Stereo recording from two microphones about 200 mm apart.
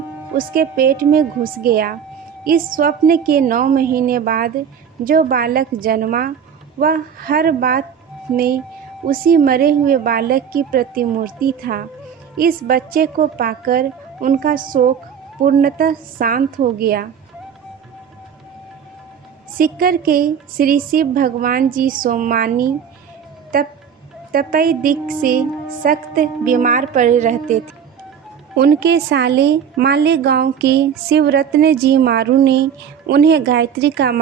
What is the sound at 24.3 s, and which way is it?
A woman's voice, 45° right (ahead or behind).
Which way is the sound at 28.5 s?
55° right (ahead or behind).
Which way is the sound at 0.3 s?
50° right (ahead or behind).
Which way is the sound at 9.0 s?
45° right (ahead or behind).